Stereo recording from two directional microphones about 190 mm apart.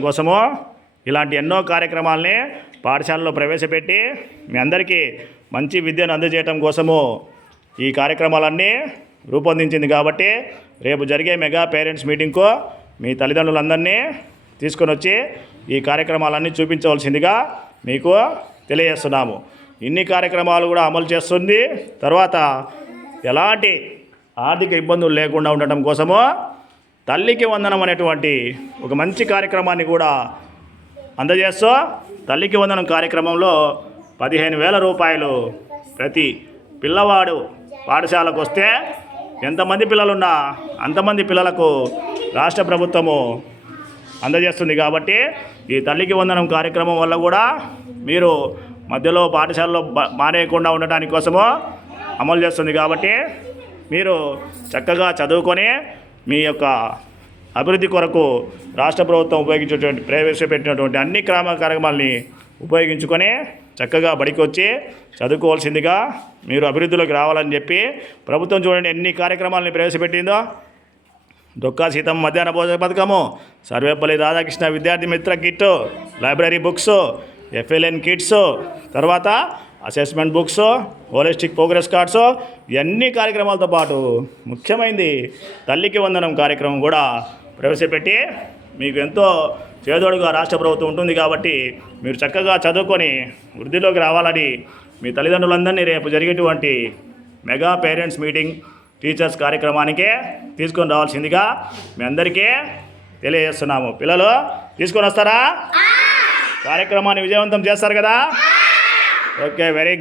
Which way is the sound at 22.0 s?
Centre (ahead or behind).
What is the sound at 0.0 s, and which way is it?
A man's voice, 5° right (ahead or behind).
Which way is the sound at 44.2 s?
5° left (ahead or behind).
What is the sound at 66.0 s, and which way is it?
A man's voice, 5° right (ahead or behind).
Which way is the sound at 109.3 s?
Centre (ahead or behind).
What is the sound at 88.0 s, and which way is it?
A man's voice, centre (ahead or behind).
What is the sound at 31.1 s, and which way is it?
A man's voice, centre (ahead or behind).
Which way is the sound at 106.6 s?
Centre (ahead or behind).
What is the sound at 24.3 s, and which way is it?
A man's voice, 25° left (ahead or behind).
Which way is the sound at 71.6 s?
Centre (ahead or behind).